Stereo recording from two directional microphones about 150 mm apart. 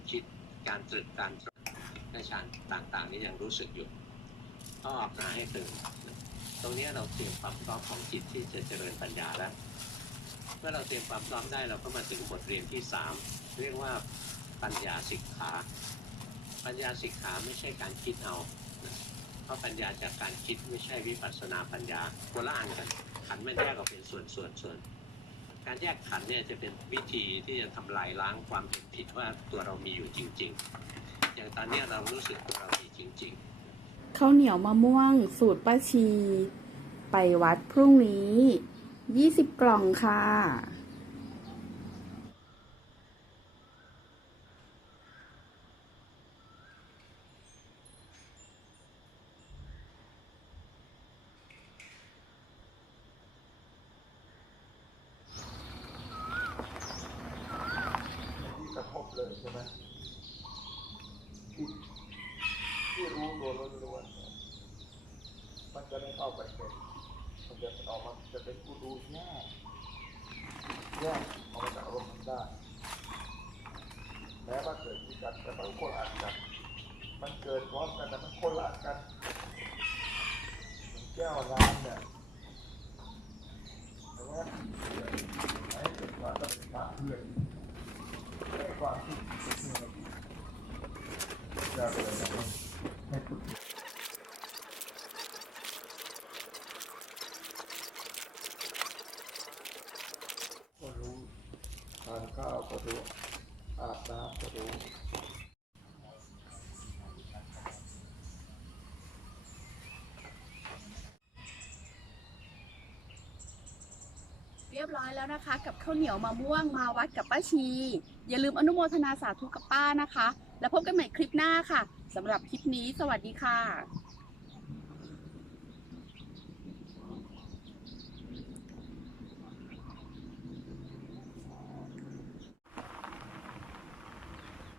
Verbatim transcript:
คิดการตรึกการตรองในฌานต่างๆนี่ยังรู้สึกอยู่ก็ออกมาให้ตื่นตรงนี้เราเตรียมความพร้อมของจิตที่จะเจริญปัญญาแล้วเมื่อเราเตรียมความพร้อมได้เราก็มาถึงบทเรียนที่สามเรียกว่าปัญญาสิกขาปัญญาสิกขาไม่ใช่การคิดเอาเพราะปัญญาจากการคิดไม่ใช่วิปัสสนาปัญญาคนละอันกันขันธ์มันแยกออกเป็นส่วนส่วนส่วนการแยกขันธ์เนี่ยจะเป็นวิธีที่จะทำลายล้างความเห็นผิดว่าตัวเรามีอยู่จริงๆอย่างตอนนี้เรารู้สึกตัวเรามีจริงๆข้าวเหนียวมะม่วงสูตรป้าชีไปวัดพรุ่งนี้ยี่สิบกล่องค่ะกระทบเลยใช่ไหมที่ที่รู้ตัวล้วนๆมันจะไม่เข้าไปเป็นมันจะออกมาจะเป็นผู้ดูแยกแยกออกมาจากอารมณ์นั้นได้แม้ว่าเกิดที่กันแต่มันคนละกันมันเกิดพร้อมกันแต่มันคนละกันแก้วน้ำเนี่ยแต่ว่าไอ้เกิดว่าจะเป็นความเพื่อนไอ้ความที่เป็นเพื่อนจะเป็นอะไรให้พูดก็รู้ทานข้าวก็รู้อาบน้ำก็รู้เรียบร้อยแล้วนะคะกับข้าวเหนียวมะม่วงมาวัดกับป้าชีอย่าลืมอนุโมทนาสาธุกับป้านะคะแล้วพบกันใหม่คลิปหน้าค่ะสำหรับคลิปนี้สวัสดีค่ะ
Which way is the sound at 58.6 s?
Centre (ahead or behind).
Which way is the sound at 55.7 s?
Centre (ahead or behind).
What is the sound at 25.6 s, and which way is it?
Speech, 25° left (ahead or behind).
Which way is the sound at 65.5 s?
Centre (ahead or behind).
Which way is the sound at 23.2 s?
25° left (ahead or behind).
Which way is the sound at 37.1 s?
25° right (ahead or behind).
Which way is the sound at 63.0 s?
Centre (ahead or behind).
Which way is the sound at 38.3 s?
5° right (ahead or behind).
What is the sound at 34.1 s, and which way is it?
A woman's voice, 45° right (ahead or behind).